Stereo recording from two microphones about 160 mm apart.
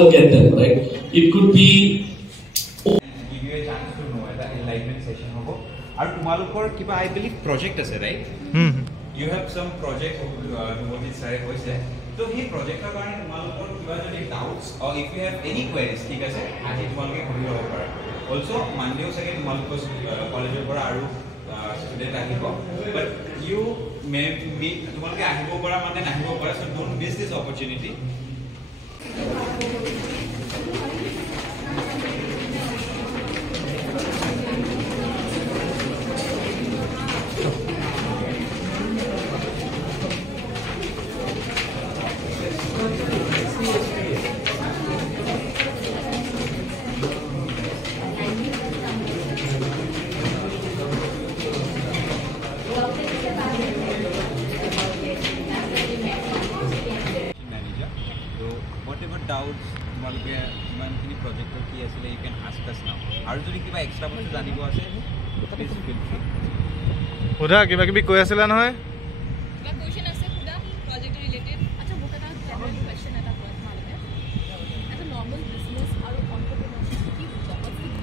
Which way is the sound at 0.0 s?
Centre (ahead or behind).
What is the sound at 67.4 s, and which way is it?
Speech, centre (ahead or behind).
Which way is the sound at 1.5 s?
Centre (ahead or behind).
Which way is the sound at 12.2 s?
Centre (ahead or behind).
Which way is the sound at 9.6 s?
Centre (ahead or behind).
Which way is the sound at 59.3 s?
20° right (ahead or behind).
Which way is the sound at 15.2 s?
Centre (ahead or behind).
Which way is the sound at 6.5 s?
40° right (ahead or behind).